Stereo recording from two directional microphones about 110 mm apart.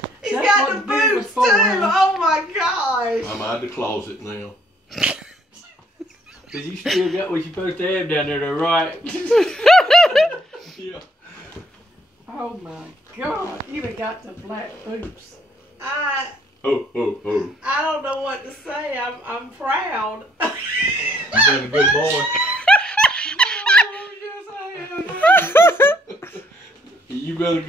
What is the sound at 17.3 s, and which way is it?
Speech, 10° right (ahead or behind).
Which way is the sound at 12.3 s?
5° right (ahead or behind).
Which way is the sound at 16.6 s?
10° left (ahead or behind).